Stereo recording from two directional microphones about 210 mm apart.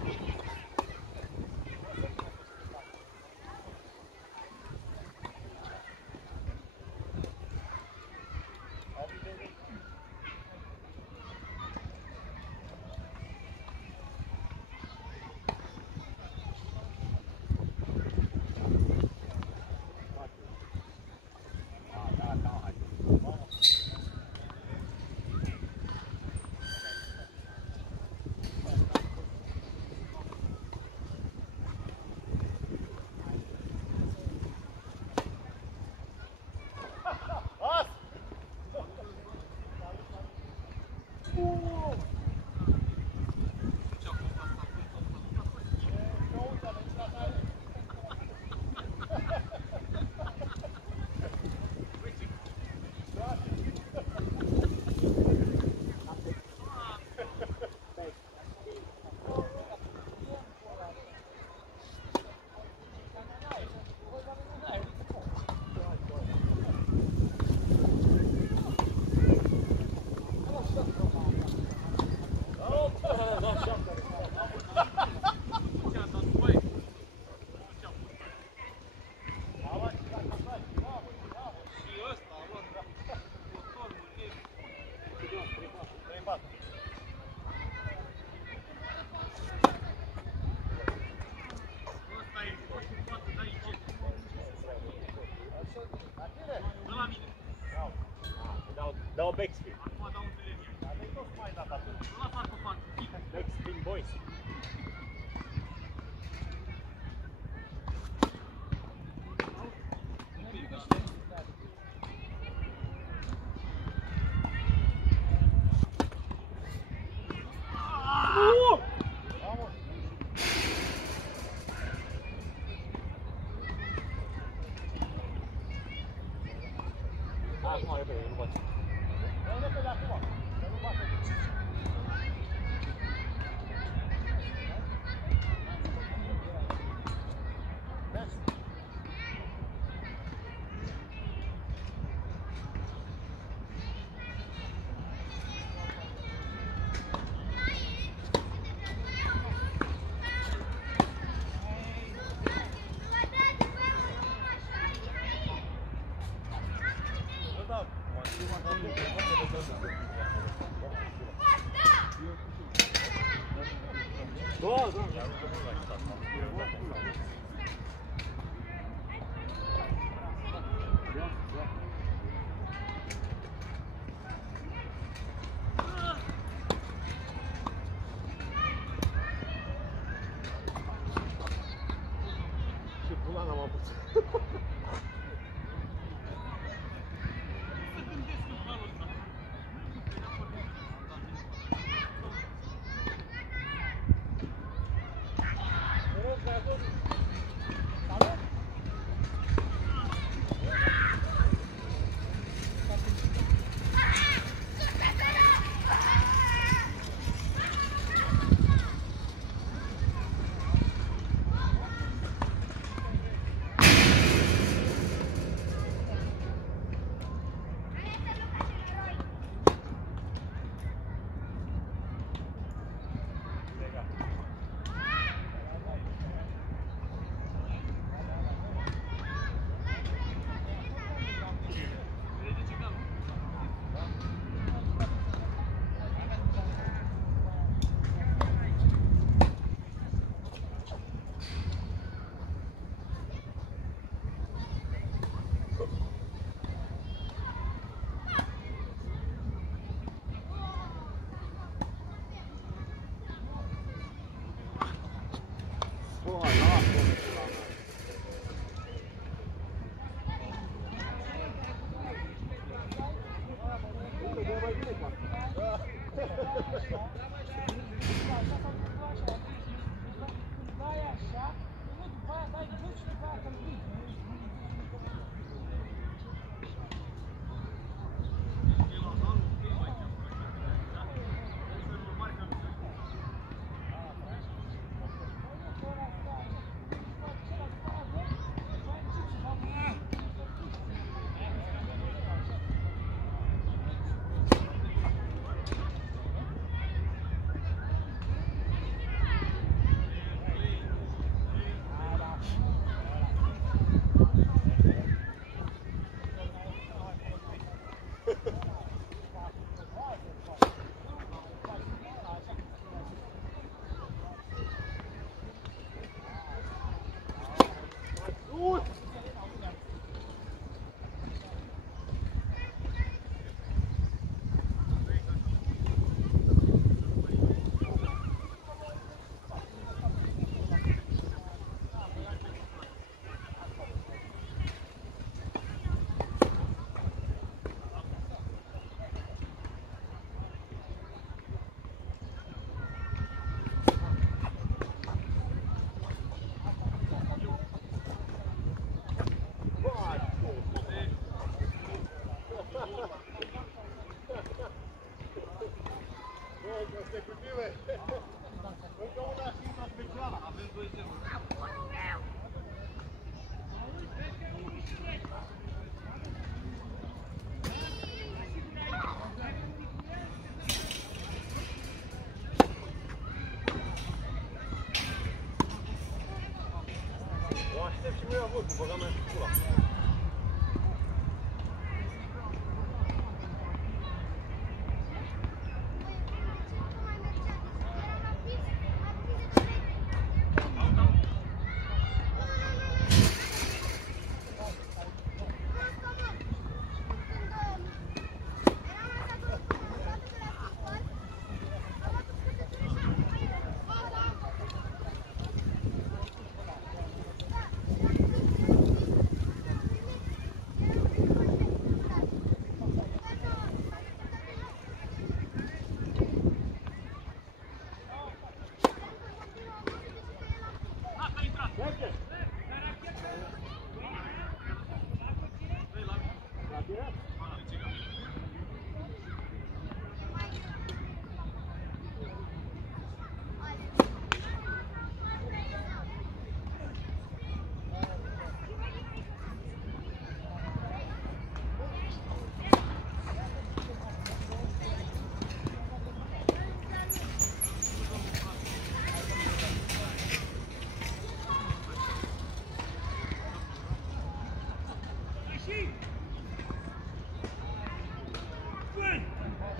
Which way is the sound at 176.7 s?
25° right (ahead or behind).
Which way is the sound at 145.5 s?
50° left (ahead or behind).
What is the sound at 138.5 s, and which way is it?
Fireworks, 25° left (ahead or behind).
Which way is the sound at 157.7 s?
5° right (ahead or behind).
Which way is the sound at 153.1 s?
50° left (ahead or behind).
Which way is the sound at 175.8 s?
5° left (ahead or behind).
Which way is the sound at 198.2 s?
30° left (ahead or behind).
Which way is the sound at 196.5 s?
50° right (ahead or behind).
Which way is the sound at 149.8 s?
10° right (ahead or behind).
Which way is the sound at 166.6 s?
50° left (ahead or behind).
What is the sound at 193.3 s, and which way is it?
Children playing, 50° left (ahead or behind).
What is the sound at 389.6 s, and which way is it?
Fireworks, 10° left (ahead or behind).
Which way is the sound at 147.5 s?
50° left (ahead or behind).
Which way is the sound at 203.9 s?
50° left (ahead or behind).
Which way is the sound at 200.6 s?
50° left (ahead or behind).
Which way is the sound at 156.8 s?
50° left (ahead or behind).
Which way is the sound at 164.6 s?
5° right (ahead or behind).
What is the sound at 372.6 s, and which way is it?
Chop, centre (ahead or behind).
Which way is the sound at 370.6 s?
35° right (ahead or behind).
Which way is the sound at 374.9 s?
35° right (ahead or behind).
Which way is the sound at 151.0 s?
25° left (ahead or behind).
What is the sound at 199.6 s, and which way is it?
Run, 5° right (ahead or behind).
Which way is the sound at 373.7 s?
5° left (ahead or behind).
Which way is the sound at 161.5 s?
35° left (ahead or behind).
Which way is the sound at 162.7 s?
50° left (ahead or behind).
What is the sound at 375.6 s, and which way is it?
Basketball bounce, 15° right (ahead or behind).